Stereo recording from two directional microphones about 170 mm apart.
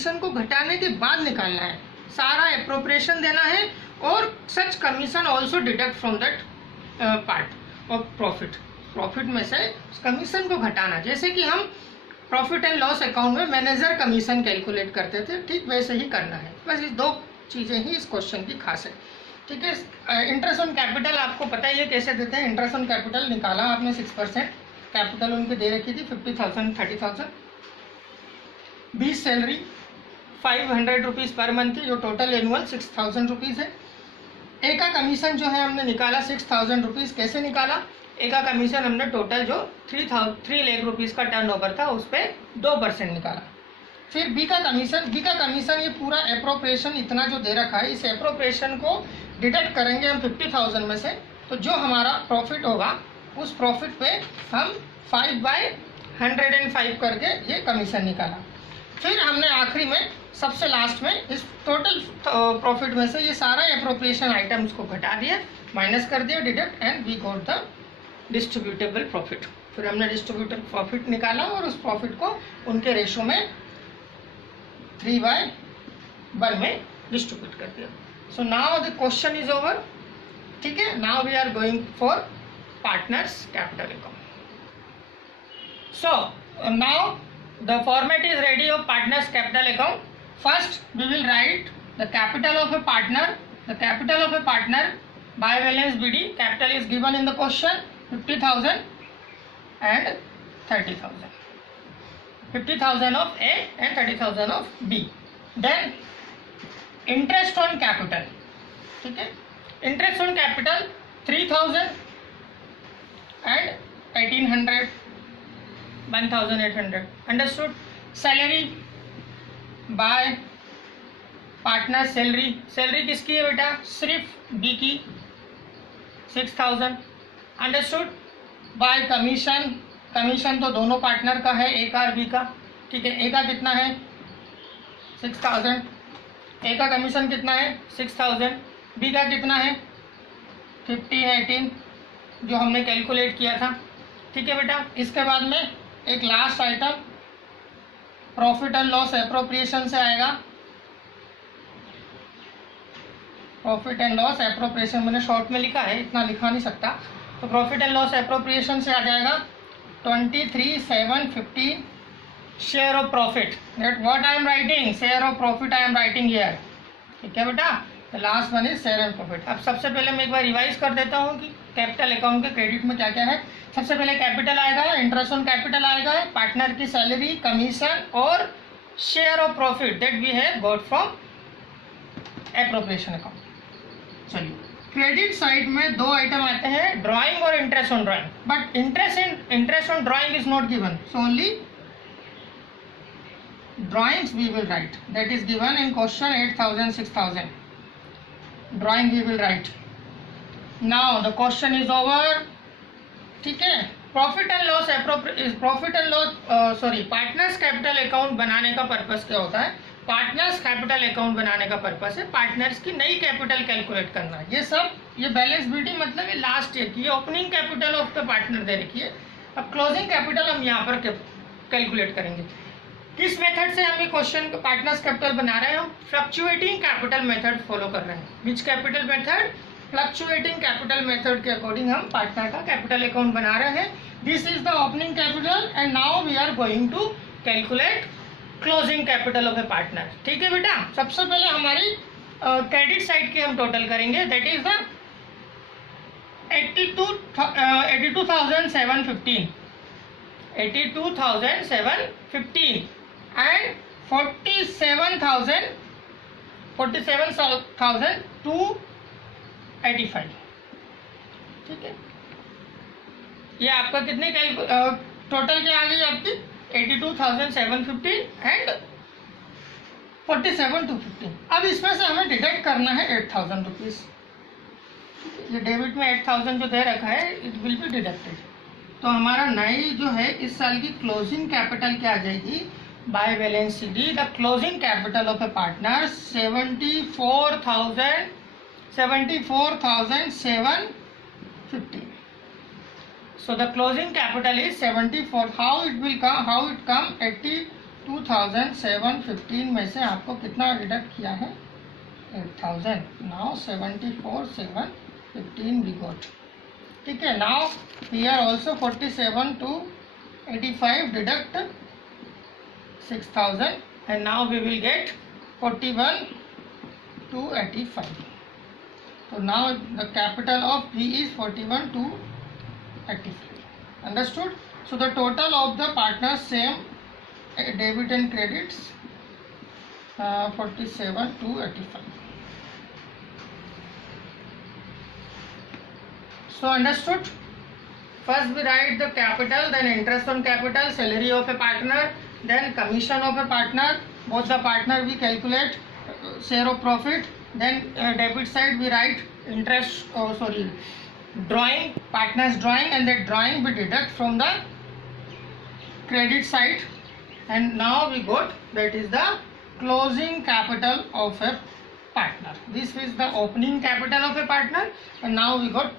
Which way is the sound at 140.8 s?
Centre (ahead or behind).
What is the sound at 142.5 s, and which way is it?
A woman's voice, 20° right (ahead or behind).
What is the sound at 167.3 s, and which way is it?
Speech, 20° right (ahead or behind).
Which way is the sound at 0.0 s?
20° right (ahead or behind).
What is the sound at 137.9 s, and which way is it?
A woman's voice, 20° right (ahead or behind).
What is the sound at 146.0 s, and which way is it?
A woman's voice, 5° right (ahead or behind).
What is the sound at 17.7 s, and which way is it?
Speech, 20° right (ahead or behind).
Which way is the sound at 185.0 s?
10° right (ahead or behind).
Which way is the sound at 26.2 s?
10° right (ahead or behind).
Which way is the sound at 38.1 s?
15° right (ahead or behind).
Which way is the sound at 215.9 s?
15° right (ahead or behind).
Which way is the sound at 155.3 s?
10° right (ahead or behind).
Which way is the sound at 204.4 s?
20° right (ahead or behind).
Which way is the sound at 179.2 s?
25° right (ahead or behind).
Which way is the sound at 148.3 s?
5° right (ahead or behind).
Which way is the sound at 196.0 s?
5° right (ahead or behind).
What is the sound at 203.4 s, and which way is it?
A woman's voice, 5° right (ahead or behind).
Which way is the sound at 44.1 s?
5° right (ahead or behind).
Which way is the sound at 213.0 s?
25° right (ahead or behind).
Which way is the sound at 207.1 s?
25° right (ahead or behind).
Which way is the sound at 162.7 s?
20° right (ahead or behind).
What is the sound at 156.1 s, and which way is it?
A woman's voice, 20° right (ahead or behind).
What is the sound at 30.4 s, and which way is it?
Speech, 15° right (ahead or behind).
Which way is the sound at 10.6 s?
20° right (ahead or behind).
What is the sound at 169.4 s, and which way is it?
A woman's voice, 20° right (ahead or behind).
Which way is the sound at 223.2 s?
20° right (ahead or behind).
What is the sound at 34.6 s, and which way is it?
Speech, 5° right (ahead or behind).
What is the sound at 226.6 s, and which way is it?
A woman's voice, 20° right (ahead or behind).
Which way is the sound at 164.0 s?
5° right (ahead or behind).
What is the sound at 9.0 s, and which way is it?
Speech, 20° right (ahead or behind).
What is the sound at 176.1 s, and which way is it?
Speech, 20° right (ahead or behind).